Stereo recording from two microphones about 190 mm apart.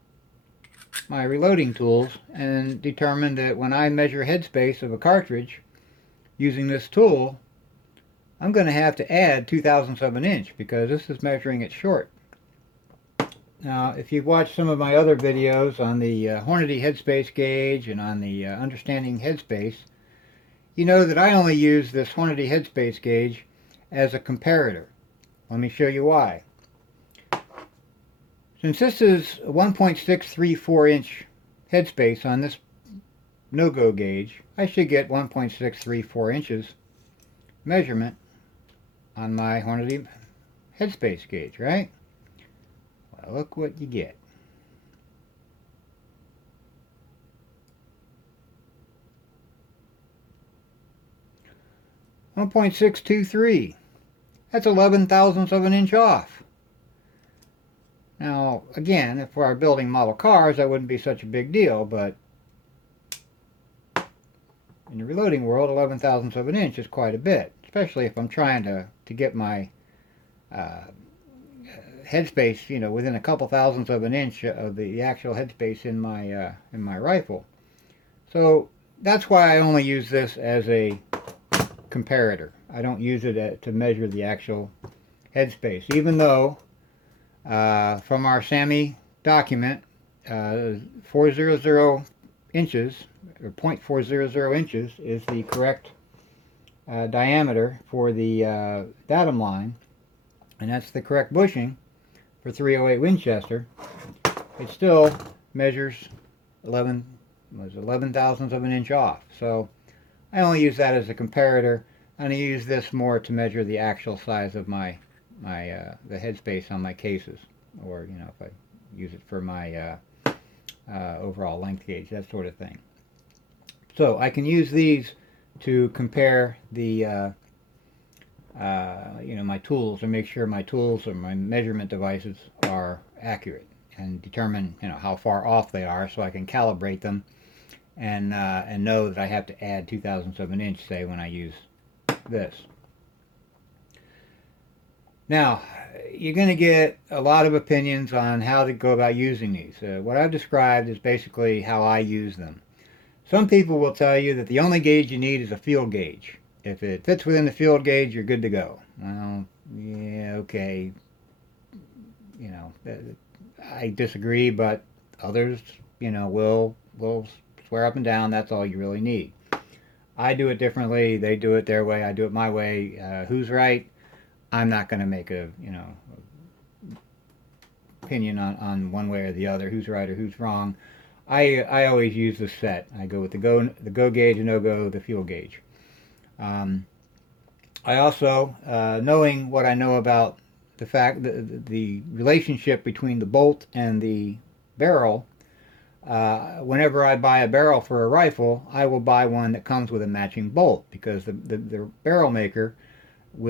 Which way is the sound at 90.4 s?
50° left (ahead or behind).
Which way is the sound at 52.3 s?
50° left (ahead or behind).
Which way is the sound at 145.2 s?
50° left (ahead or behind).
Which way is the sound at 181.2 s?
50° left (ahead or behind).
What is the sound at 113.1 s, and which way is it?
Speech, 55° left (ahead or behind).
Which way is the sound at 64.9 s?
50° left (ahead or behind).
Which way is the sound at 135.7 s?
55° left (ahead or behind).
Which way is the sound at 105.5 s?
50° left (ahead or behind).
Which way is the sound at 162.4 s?
55° left (ahead or behind).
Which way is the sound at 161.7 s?
50° left (ahead or behind).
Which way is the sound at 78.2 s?
55° left (ahead or behind).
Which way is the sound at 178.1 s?
50° left (ahead or behind).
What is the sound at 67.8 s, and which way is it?
Speech, 50° left (ahead or behind).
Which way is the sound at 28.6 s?
50° left (ahead or behind).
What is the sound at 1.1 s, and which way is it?
Speech, 50° left (ahead or behind).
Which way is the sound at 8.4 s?
50° left (ahead or behind).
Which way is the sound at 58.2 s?
55° left (ahead or behind).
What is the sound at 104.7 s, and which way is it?
Speech, 35° left (ahead or behind).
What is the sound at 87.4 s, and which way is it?
Speech, 50° left (ahead or behind).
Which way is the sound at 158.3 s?
50° left (ahead or behind).